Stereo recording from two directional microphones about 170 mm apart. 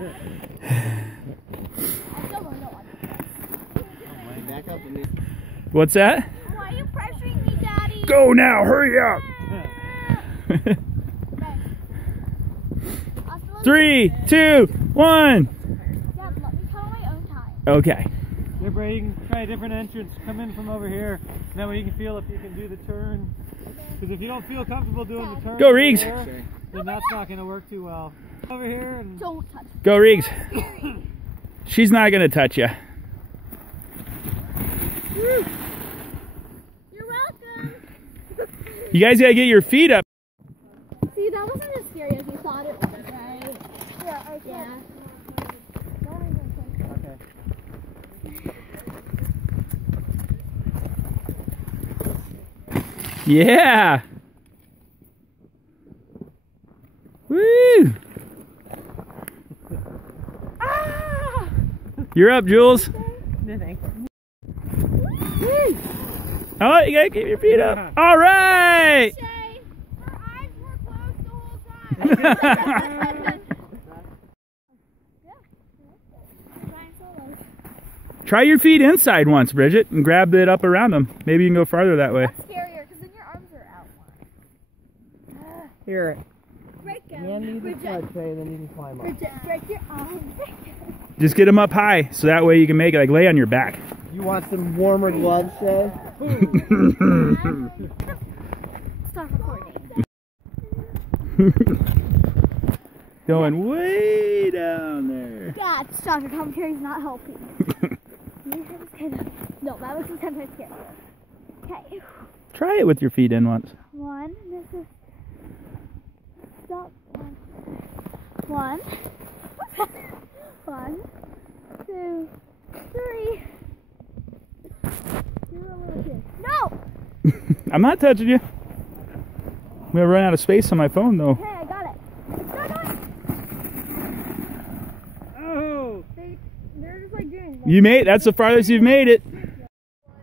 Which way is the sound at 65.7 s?
15° left (ahead or behind).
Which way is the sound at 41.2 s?
55° right (ahead or behind).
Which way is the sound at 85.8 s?
65° right (ahead or behind).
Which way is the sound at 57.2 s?
Centre (ahead or behind).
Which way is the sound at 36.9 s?
80° right.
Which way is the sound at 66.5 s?
Centre (ahead or behind).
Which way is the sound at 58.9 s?
5° right (ahead or behind).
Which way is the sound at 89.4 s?
65° right (ahead or behind).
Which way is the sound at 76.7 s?
45° right (ahead or behind).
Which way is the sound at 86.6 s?
50° right (ahead or behind).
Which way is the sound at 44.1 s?
15° right (ahead or behind).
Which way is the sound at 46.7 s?
60° right (ahead or behind).